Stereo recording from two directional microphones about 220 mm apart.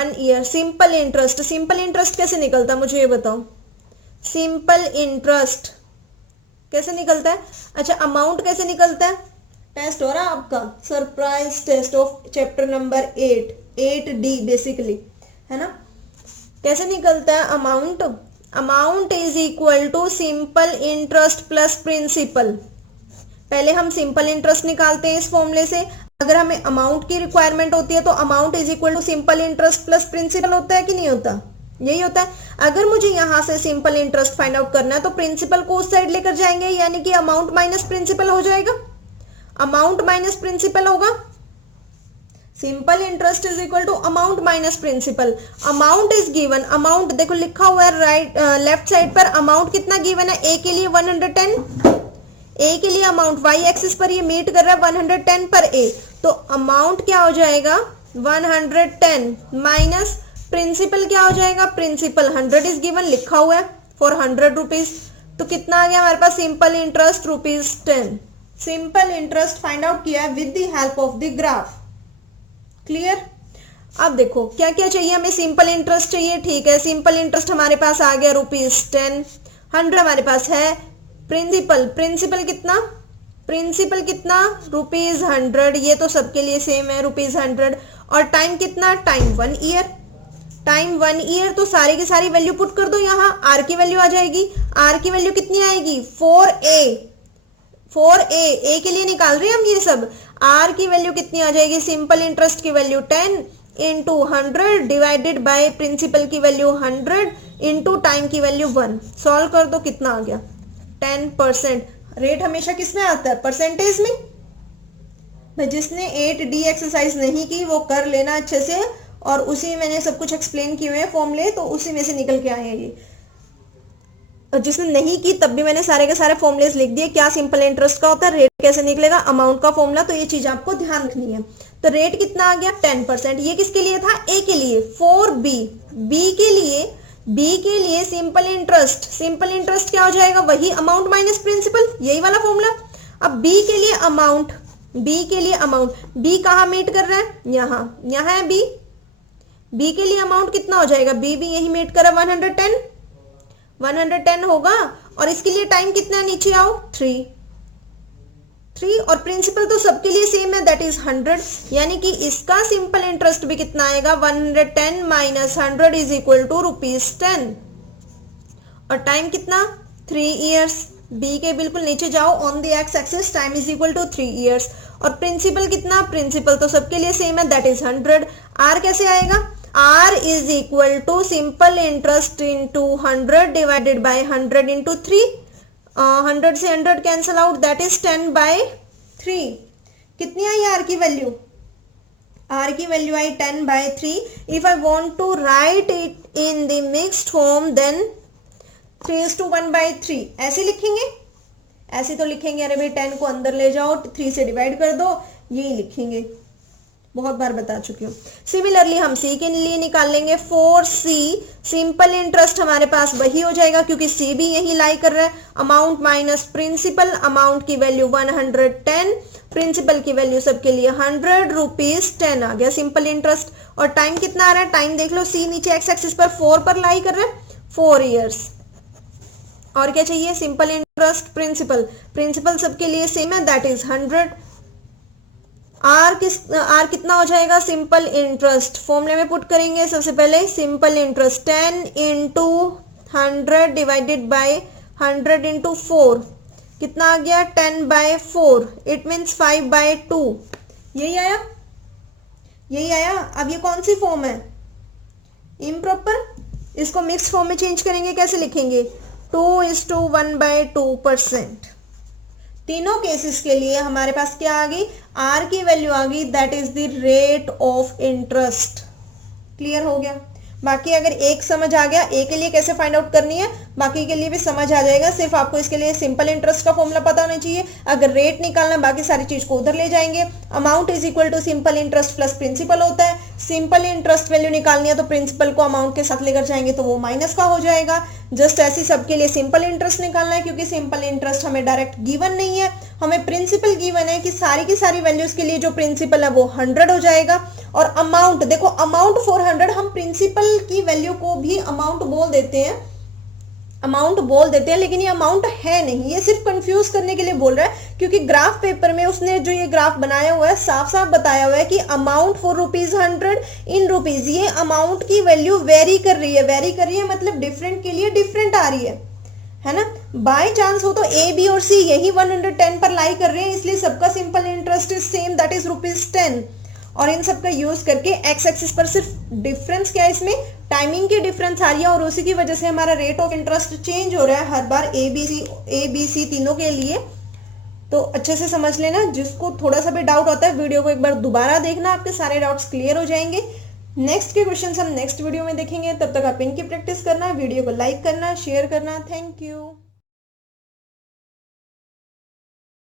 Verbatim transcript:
One year. Simple interest, simple interest कैसे निकलता है मुझे ये बताओ, सिंपल इंटरेस्ट कैसे निकलता है? अच्छा अमाउंट कैसे निकलता है? टेस्ट हो रहा है आपका surprise test of chapter number eight eight D basically, है ना। कैसे निकलता है amount? Amount is equal to simple interest plus principal. पहले हम सिंपल इंटरेस्ट निकालते हैं इस फॉर्मूले से। अगर हमें अमाउंट की रिक्वायरमेंट होती है तो amount is equal to simple interest plus principal होता है कि नहीं होता? यही होता है। अगर मुझे यहां से सिंपल इंटरेस्ट फाइंड आउट करना है तो प्रिंसिपल को उस साइड लेकर जाएंगे, यानी कि अमाउंट माइनस प्रिंसिपल हो जाएगा। अमाउंट माइनस प्रिंसिपल होगा। Simple interest is equal to amount minus principal. Amount is given, amount देखो लिखा हुआ है राइट लेफ्ट साइड पर। अमाउंट कितना गिवन है? ए के लिए वन हंड्रेड टेन, ए के लिए अमाउंट वाई एक्सिस पर ये मीट कर रहा है वन हंड्रेड टेन पर ए, तो अमाउंट क्या हो जाएगा one hundred ten minus principal क्या हो जाएगा? प्रिंसिपल हंड्रेड इज गिवन लिखा हुआ है फॉर हंड्रेड रुपीज, तो कितना आ गया हमारे पास? Simple interest rupees ten. Simple interest find out किया with the help of the graph. Clear? अब देखो क्या क्या चाहिए हमें? सिंपल इंटरेस्ट चाहिए, ठीक है। सिंपल इंटरेस्ट हमारे पास आ गया रुपीज टेन, हंड्रेड हमारे पास है। प्रिंसिपल, प्रिंसिपल कितना? प्रिंसिपल कितना? रुपीज हंड्रेड, ये तो सबके लिए सेम है रुपीज हंड्रेड। और टाइम कितना? Time one year, time one year. तो सारी की सारी वैल्यू पुट कर दो यहाँ, आर की वैल्यू आ जाएगी। आर की वैल्यू कितनी आएगी? फोर ए, फोर ए, ए के लिए निकाल रहे हैं हम ये सब। आर की वैल्यू कितनी आ जाएगी? सिंपल इंटरेस्ट की value ten into hundred divided by principle की वैल्यू हंड्रेड इंटू टाइम की वैल्यू वन। सॉल्व कर दो, कितना आ गया? Ten percent. रेट हमेशा किस में आता है? परसेंटेज में। भाई जिसने एट डी एक्सरसाइज नहीं की वो कर लेना अच्छे से, और उसी मैंने सब कुछ एक्सप्लेन किए हुए हैं फॉर्मूले, तो उसी में से निकल के आए हैं ये। और जिसने नहीं की तब भी मैंने सारे के सारे फॉर्मुलेस लिख दिए, क्या सिंपल इंटरेस्ट का होता है, रेट कैसे निकलेगा, अमाउंट का फॉर्मूला, तो ये चीज आपको ध्यान रखनी है। तो रेट कितना आ गया? Ten percent. ये किसके लिए था? ए के लिए। फोर बी, बी के लिए, बी के लिए सिंपल इंटरेस्ट, सिंपल इंटरेस्ट क्या हो जाएगा? वही अमाउंट माइनस प्रिंसिपल, यही वाला फॉर्मूला। अब बी के लिए अमाउंट, बी के लिए अमाउंट, बी कहाँ मीट कर रहा है? यहाँ, यहाँ है बी। बी के लिए अमाउंट कितना हो जाएगा? बी भी यही मीट कर रहा है one hundred ten, one hundred ten होगा। और इसके लिए टाइम कितना? नीचे आओ, थ्री, थ्री। और प्रिंसिपल तो सबके लिए सेम है, दैट इज हंड्रेड, यानी कि इसका सिंपल इंटरेस्ट भी कितना आएगा? One hundred ten minus hundred is equal to rupees ten. और टाइम कितना? Three years. बी के बिल्कुल नीचे जाओ, on the x axis time is equal to three years. और प्रिंसिपल कितना? प्रिंसिपल तो सबके लिए सेम है, दैट इज हंड्रेड। आर कैसे आएगा? R is equal to simple interest into hundred divided by hundred into three. Hundred से hundred cancel out, that is ten by three. कितनी आई R की वैल्यू? R की value I ten by three. If I want to write it in the mixed form, then three is to one by three. ऐसे लिखेंगे, ऐसे तो लिखेंगे, अरे भाई ten को अंदर ले जाओ, three से डिवाइड कर दो, यही लिखेंगे, बहुत बार बता चुकी हूँ. सिमिलरली हम C के लिए निकाल लेंगे फोर सी. सिंपल इंटरेस्ट हमारे पास वही हो जाएगा क्योंकि C भी यही लाई कर रहा है. अमाउंट माइनस प्रिंसिपल, अमाउंट की value one hundred ten, principal की वैल्यू सबके लिए हंड्रेड रुपीज टेन आ गया सिंपल इंटरेस्ट. और टाइम कितना आ रहा है, टाइम देख लो, C नीचे एक्स एक्सिस पर फोर पर लाई कर रहा है, फोर ईयर्स. और क्या चाहिए, सिंपल इंटरेस्ट, प्रिंसिपल, प्रिंसिपल सबके लिए सेम है, दैट इज हंड्रेड. आर किस आर कितना हो जाएगा, सिंपल इंटरेस्ट फॉर्मूले में पुट करेंगे. सबसे पहले simple interest ten into hundred divided by hundred into four, कितना आ गया, ten by four, it means five by two. यही आया, यही आया. अब ये कौन सी फॉर्म है, इम्प्रॉपर. इसको मिक्स फॉर्म में चेंज करेंगे, कैसे लिखेंगे, two is to one by two percent. तीनों केसेस के लिए हमारे पास क्या आ गई, आर की वैल्यू आ गई, that is the rate of interest. Clear हो गया. बाकी अगर एक समझ आ गया, ए के लिए कैसे फाइंड आउट करनी है, बाकी के लिए भी समझ आ जाएगा. सिर्फ आपको इसके लिए सिंपल इंटरेस्ट का फॉर्मूला पता होना चाहिए. अगर रेट निकालना, बाकी सारी चीज को उधर ले जाएंगे. Amount is equal to simple interest plus principal होता है. सिंपल इंटरेस्ट वैल्यू निकालनी है तो प्रिंसिपल को अमाउंट के साथ लेकर जाएंगे तो वो माइनस का हो जाएगा. जस्ट ऐसी सबके लिए सिंपल इंटरेस्ट निकालना है क्योंकि सिंपल इंटरेस्ट हमें डायरेक्ट गिवन नहीं है, हमें प्रिंसिपल गिवन है कि सारी की सारी वैल्यूज के लिए जो प्रिंसिपल है वो हंड्रेड हो जाएगा. और अमाउंट देखो, अमाउंट फोर हंड्रेड, हम प्रिंसिपल की वैल्यू को भी अमाउंट बोल देते हैं, अमाउंट बोल देते हैं, लेकिन ये अमाउंट है नहीं, ये सिर्फ कंफ्यूज करने के लिए बोल रहा है क्योंकि ग्राफ पेपर में उसने जो ये ग्राफ बनाया हुआ है साफ साफ बताया हुआ है कि amount for rupees hundred in rupees. ये अमाउंट की वैल्यू वेरी कर रही है, वेरी कर रही है मतलब डिफरेंट के लिए डिफरेंट आ रही है, है ना. बाय चांस हो तो ए बी और सी यही वन हंड्रेड टेन पर लाई कर रहे हैं, इसलिए सबका simple interest is same, that is rupees ten. और इन सब का यूज करके एक्स एक्सिस पर सिर्फ डिफरेंस क्या है, इसमें टाइमिंग की डिफरेंस आ रही है और उसी की वजह से हमारा रेट ऑफ इंटरेस्ट चेंज हो रहा है हर बार A B C A B C तीनों के लिए. तो अच्छे से समझ लेना, जिसको थोड़ा सा भी डाउट होता है वीडियो को एक बार दोबारा देखना, आपके सारे डाउट्स क्लियर हो जाएंगे. नेक्स्ट के क्वेश्चंस हम नेक्स्ट वीडियो में देखेंगे. तब तक आप इनकी प्रैक्टिस करना, वीडियो को लाइक करना, शेयर करना. Thank you.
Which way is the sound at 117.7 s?
Centre (ahead or behind).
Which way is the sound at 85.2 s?
25° right (ahead or behind).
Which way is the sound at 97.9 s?
25° right (ahead or behind).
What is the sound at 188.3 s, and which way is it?
A child's voice, 25° right (ahead or behind).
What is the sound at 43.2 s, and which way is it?
A woman's voice, 25° right (ahead or behind).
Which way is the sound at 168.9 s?
25° right (ahead or behind).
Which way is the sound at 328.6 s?
25° right (ahead or behind).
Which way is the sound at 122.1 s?
Centre (ahead or behind).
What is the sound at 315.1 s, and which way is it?
A woman's voice, centre (ahead or behind).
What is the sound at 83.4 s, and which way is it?
A woman's voice, 25° right (ahead or behind).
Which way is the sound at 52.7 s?
20° right (ahead or behind).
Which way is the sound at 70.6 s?
Centre (ahead or behind).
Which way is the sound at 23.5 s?
20° right (ahead or behind).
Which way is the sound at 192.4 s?
Centre (ahead or behind).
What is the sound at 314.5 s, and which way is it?
A woman's voice, 20° right (ahead or behind).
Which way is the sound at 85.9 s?
45° right (ahead or behind).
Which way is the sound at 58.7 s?
25° right (ahead or behind).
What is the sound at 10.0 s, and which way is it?
A woman's voice, centre (ahead or behind).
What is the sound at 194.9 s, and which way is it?
A child's voice, 15° right (ahead or behind).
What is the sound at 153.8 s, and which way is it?
A woman's voice, 25° right (ahead or behind).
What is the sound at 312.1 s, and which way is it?
A woman's voice, 20° right (ahead or behind).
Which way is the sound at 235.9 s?
20° right (ahead or behind).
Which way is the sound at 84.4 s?
45° right (ahead or behind).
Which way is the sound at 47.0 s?
20° right (ahead or behind).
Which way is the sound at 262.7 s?
5° right (ahead or behind).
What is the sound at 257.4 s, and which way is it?
Speech, 20° right (ahead or behind).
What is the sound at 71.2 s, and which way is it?
A woman's voice, centre (ahead or behind).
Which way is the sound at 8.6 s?
25° right (ahead or behind).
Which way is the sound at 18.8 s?
25° right (ahead or behind).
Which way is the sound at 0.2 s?
25° right (ahead or behind).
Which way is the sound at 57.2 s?
25° right (ahead or behind).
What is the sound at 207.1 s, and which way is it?
A child's voice, 25° right (ahead or behind).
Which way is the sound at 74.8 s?
25° right (ahead or behind).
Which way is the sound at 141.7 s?
25° right (ahead or behind).